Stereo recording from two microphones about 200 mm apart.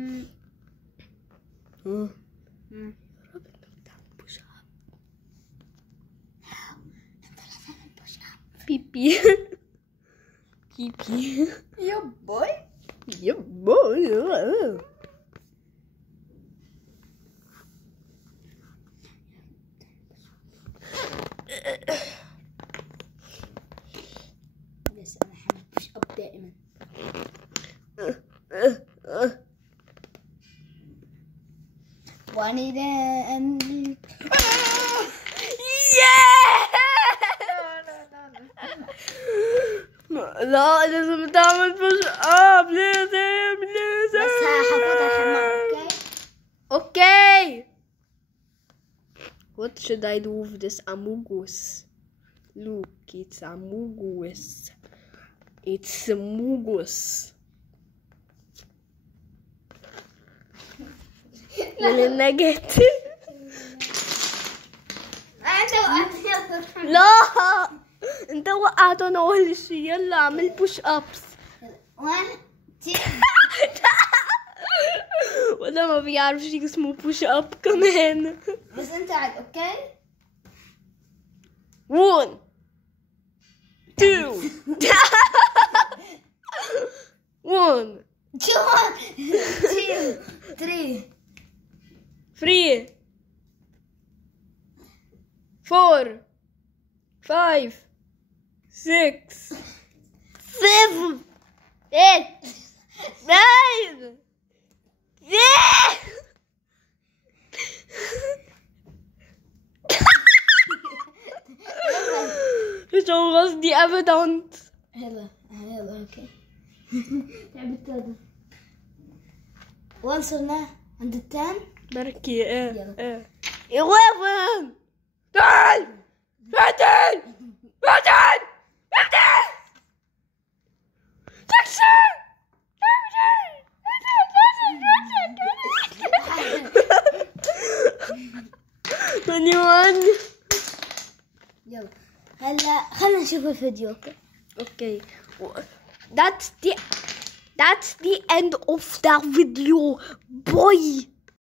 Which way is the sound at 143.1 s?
15° right (ahead or behind).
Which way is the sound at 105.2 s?
5° right (ahead or behind).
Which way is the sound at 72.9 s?
5° left (ahead or behind).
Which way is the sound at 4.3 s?
10° right (ahead or behind).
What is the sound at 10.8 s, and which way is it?
Speech, centre (ahead or behind).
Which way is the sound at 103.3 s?
Centre (ahead or behind).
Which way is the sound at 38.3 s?
5° left (ahead or behind).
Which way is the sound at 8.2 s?
50° right (ahead or behind).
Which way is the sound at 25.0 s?
40° right (ahead or behind).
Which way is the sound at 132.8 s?
5° left (ahead or behind).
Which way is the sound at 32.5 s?
40° right (ahead or behind).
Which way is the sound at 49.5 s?
15° left (ahead or behind).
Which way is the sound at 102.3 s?
40° right (ahead or behind).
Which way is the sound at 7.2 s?
45° right (ahead or behind).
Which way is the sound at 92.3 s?
Centre (ahead or behind).